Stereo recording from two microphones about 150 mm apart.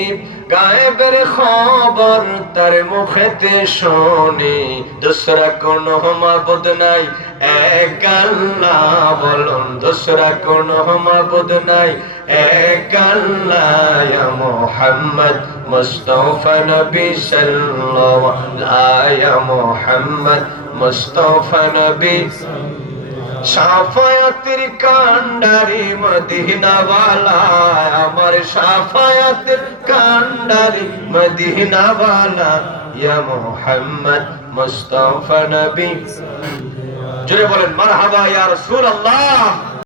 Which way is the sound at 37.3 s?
65° right (ahead or behind).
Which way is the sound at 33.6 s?
65° right (ahead or behind).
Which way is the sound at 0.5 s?
70° right (ahead or behind).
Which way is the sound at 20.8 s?
70° right (ahead or behind).